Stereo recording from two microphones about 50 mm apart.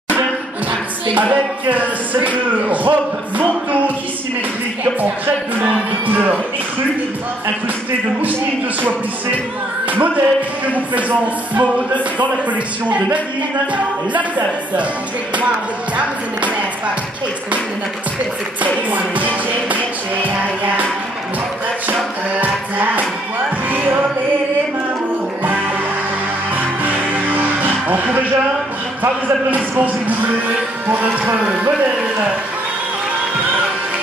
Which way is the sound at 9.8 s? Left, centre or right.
Right.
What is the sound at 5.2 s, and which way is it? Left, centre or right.
Music, right.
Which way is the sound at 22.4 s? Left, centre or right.
Right.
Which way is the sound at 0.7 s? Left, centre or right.
Right.